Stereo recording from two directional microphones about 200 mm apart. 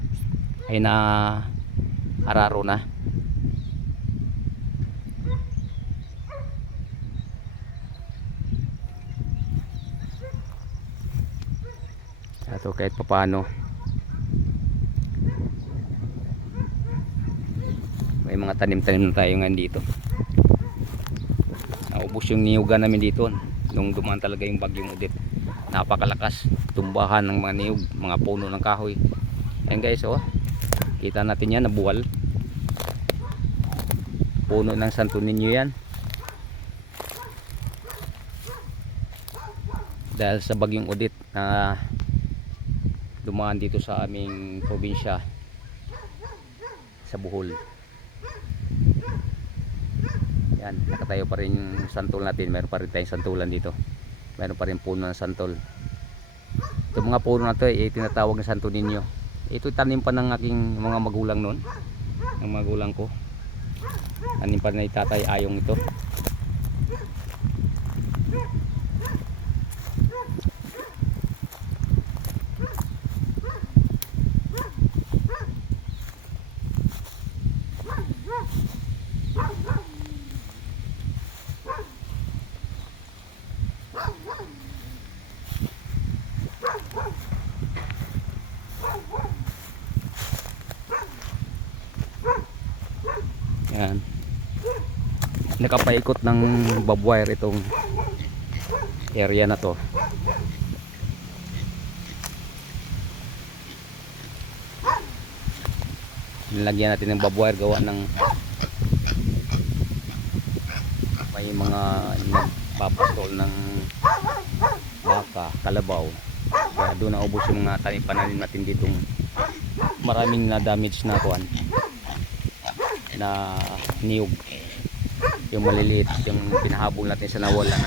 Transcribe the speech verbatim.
ay na araro na. Ito kahit papano may mga tanim-tanim na tayo ngayon dito. Naubos yung niyugan namin dito nung dumaan talaga yung bagyong Odette. Napakalakas, tumbahan ng mga niyog, mga puno ng kahoy. Ayan guys, oh, kita natin yan, nabuwal. Puno ng Santo Niño yan. Dahil sa bagyong Odette na dumaan dito sa aming probinsya sa Bohol. Yan, nakatayo pa rin yung santol natin. Meron pa rin tayong santulan dito. Meron pa rin puno ng santol. Itong mga puno na ito ay eh, tinatawag na Santo Niño. Ito tanim pa ng aking mga magulang noon, ng magulang ko. Tanim pa na itatay ayong ito. Yan. Nakapaikot ng barbed wire itong area na to. Nilagyan natin ng barbed wire gawa ng may mga nagpapastol ng baka, kalabaw. Kaya doon naubos yung mga tanim pananim natin ditong maraming na damage na kuan na niyog, yung maliliit, yung pinahabol natin sa nawalan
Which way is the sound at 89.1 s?
30° left (ahead or behind).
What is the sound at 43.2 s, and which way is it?
A man's voice, 25° right (ahead or behind).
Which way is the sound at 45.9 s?
40° right (ahead or behind).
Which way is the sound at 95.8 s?
15° right (ahead or behind).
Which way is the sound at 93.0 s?
65° left (ahead or behind).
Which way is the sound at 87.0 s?
30° left (ahead or behind).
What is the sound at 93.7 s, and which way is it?
Speech, 30° right (ahead or behind).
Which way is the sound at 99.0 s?
25° right (ahead or behind).